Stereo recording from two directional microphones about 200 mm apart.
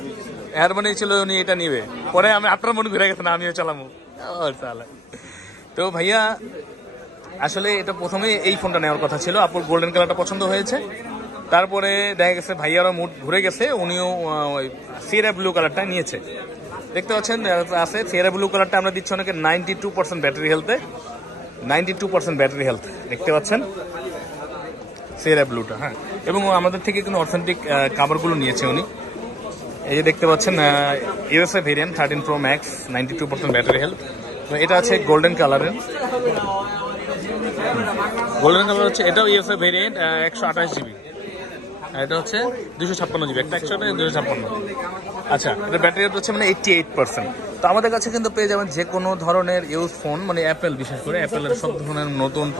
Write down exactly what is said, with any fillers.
এর মনে ছিল উনি এটা নিবে, পরে আমি আপনার মনে ঘুরে গেছে না আমিও চালামু। তো ভাইয়া আসলে এটা প্রথমে এই ফোনটা নেওয়ার কথা ছিল, আপুর গোল্ডেন কালারটা পছন্দ হয়েছে। তারপরে দেখা গেছে ভাইয়ারও মুড ঘুরে গেছে, উনিও ওই সিয়েরা ব্লু কালারটা নিয়েছে। দেখতে পাচ্ছেন আছে সিয়েরা ব্লু কালারটা আমরা দিচ্ছি অনেকে ninety two percent battery হেলথে, ninety two percent battery health দেখতে পাচ্ছেন সিয়েরা ব্লুটা। হ্যাঁ, এবং আমাদের থেকে কিন্তু অথেন্টিক কাভারগুলো নিয়েছে উনি। এই যে দেখতে পাচ্ছেন USA variant thirteen pro max, ninety two percent battery health. তো এটা আছে গোল্ডেন কালারের, গোল্ডেন কালার হচ্ছে এটাও ইউএসএ ভেরিয়েন্ট, একশো আঠাশ জিবি, এটা হচ্ছে দুশো ছাপ্পান্ন জিবি, একটা একশো দুশো ছাপ্পান্ন। আচ্ছা, এটা ব্যাটারি হেলথ হচ্ছে মানে এইটটি এইট পার্সেন্ট। তো আমাদের কাছে কিন্তু পেয়ে যাবেন যে কোনো ধরনের ইউজ ফোন, মানে অ্যাপেল, বিশেষ করে অ্যাপেলের সব ধরনের নতুন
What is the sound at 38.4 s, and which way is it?
Speech, 30° left (ahead or behind).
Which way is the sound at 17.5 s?
15° left (ahead or behind).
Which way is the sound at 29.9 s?
15° left (ahead or behind).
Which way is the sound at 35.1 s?
15° left (ahead or behind).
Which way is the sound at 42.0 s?
25° left (ahead or behind).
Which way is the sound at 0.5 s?
20° left (ahead or behind).